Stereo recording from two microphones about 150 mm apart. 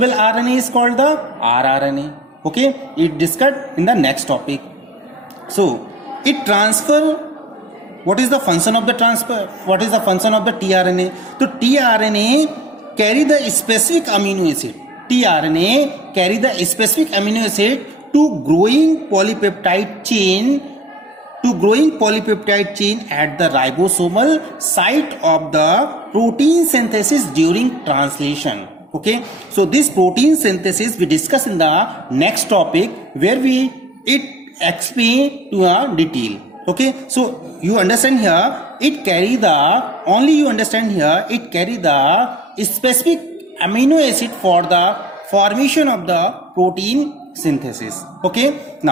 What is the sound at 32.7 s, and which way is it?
Speech, 45° right (ahead or behind).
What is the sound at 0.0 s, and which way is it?
A man's voice, 45° right (ahead or behind).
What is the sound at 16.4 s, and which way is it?
Speech, 45° right (ahead or behind).